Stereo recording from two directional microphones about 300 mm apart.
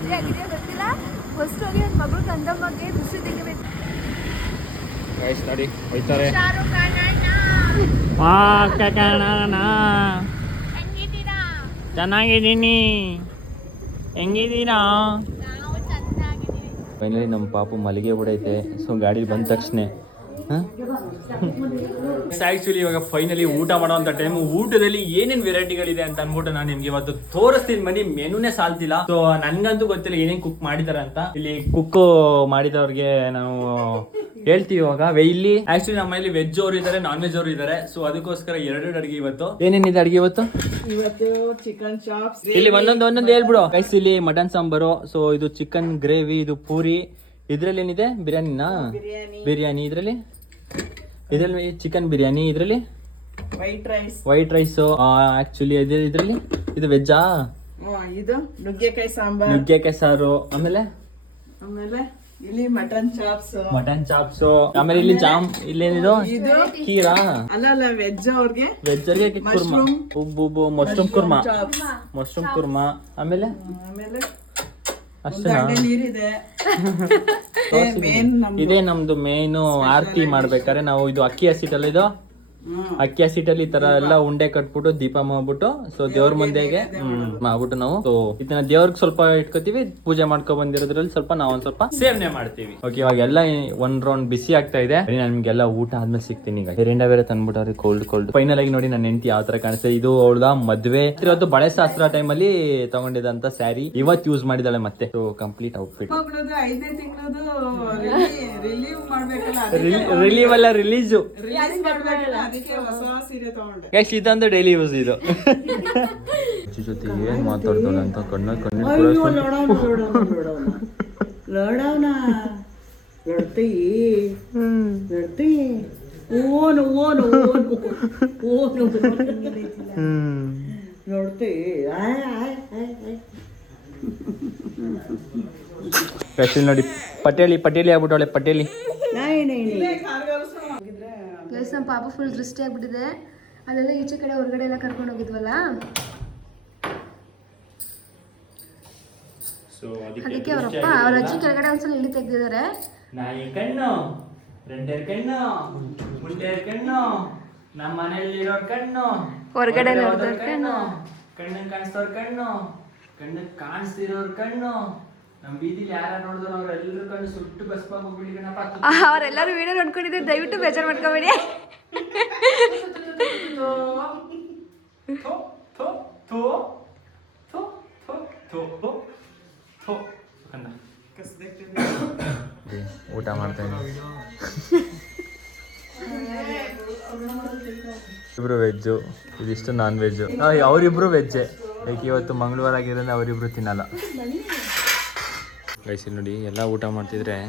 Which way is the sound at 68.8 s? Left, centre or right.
Centre.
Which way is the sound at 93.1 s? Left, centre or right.
Centre.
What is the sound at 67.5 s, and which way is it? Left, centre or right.
Speech, right.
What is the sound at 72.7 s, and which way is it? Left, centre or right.
Speech, right.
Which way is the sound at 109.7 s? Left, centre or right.
Centre.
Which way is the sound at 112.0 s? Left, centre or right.
Right.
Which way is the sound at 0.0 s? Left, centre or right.
Centre.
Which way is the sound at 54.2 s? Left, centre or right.
Centre.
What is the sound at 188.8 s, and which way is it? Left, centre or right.
Speech, centre.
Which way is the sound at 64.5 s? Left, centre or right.
Centre.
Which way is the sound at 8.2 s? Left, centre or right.
Centre.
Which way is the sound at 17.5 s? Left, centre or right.
Right.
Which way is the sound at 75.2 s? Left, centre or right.
Centre.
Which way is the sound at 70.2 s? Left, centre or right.
Right.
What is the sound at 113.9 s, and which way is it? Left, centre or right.
A man's voice, centre.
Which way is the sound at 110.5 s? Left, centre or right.
Centre.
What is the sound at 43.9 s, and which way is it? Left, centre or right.
Speech, centre.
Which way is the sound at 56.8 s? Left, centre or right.
Centre.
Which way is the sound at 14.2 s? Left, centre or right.
Centre.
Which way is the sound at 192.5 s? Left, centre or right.
Left.